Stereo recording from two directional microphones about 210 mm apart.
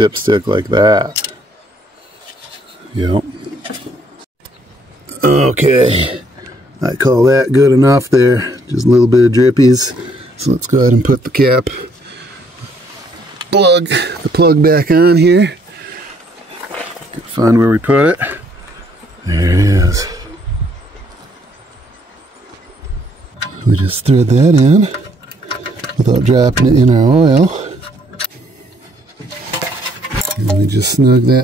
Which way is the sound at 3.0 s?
25° right (ahead or behind).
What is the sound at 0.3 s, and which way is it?
Speech, 20° right (ahead or behind).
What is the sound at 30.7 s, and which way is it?
Speech, 50° right (ahead or behind).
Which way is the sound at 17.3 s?
15° right (ahead or behind).